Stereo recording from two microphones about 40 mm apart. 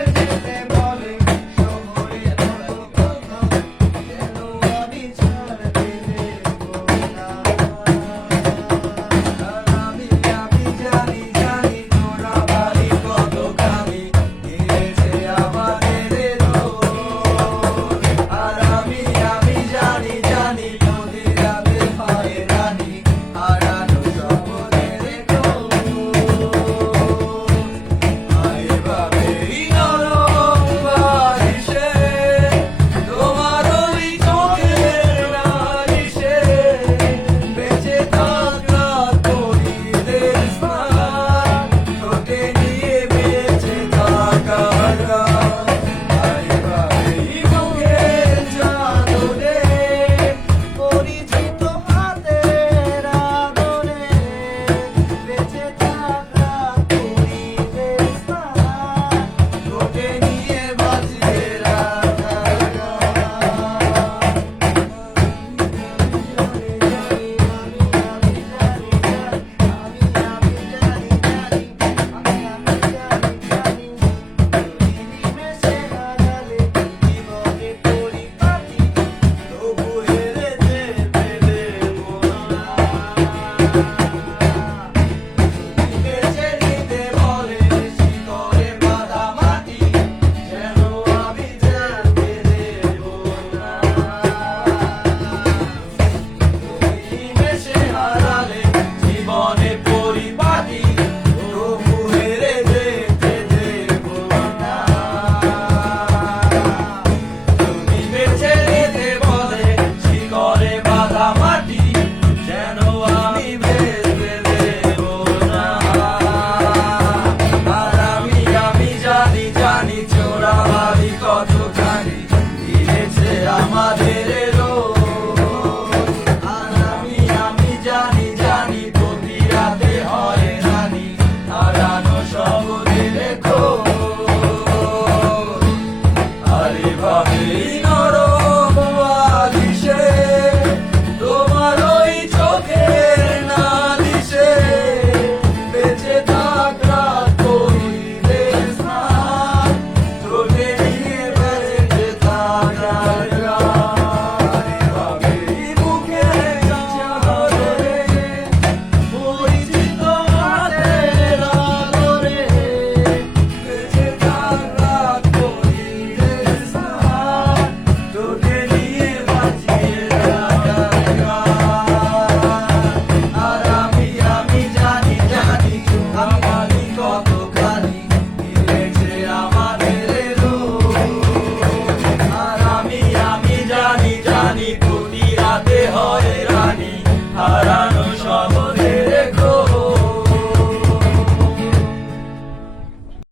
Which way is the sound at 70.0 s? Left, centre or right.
Right.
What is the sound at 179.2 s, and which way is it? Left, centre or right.
Music, centre.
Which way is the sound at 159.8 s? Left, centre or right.
Centre.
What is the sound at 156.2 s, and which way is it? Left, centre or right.
Music, centre.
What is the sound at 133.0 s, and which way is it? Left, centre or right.
Music, right.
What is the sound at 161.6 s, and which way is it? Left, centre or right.
Music, centre.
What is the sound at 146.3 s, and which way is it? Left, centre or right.
Music, centre.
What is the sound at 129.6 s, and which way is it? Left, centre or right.
Music, centre.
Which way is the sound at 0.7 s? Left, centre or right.
Centre.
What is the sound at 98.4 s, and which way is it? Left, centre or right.
Music, right.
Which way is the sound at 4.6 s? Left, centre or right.
Right.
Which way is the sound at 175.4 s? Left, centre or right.
Centre.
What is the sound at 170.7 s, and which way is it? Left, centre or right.
Music, centre.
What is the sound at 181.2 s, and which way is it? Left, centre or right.
Music, right.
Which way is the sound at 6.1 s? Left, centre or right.
Right.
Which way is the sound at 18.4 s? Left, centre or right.
Right.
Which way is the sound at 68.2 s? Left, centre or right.
Right.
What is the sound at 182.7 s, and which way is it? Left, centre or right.
Music, centre.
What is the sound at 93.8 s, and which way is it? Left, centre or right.
Music, centre.